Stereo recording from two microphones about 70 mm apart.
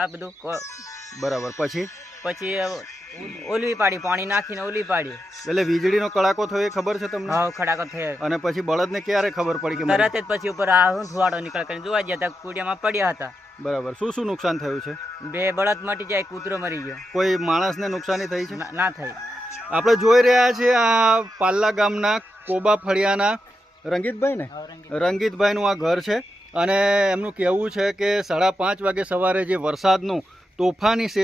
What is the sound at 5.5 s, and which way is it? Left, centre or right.
A man's voice, centre.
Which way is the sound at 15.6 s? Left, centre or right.
Right.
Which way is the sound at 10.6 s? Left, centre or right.
Right.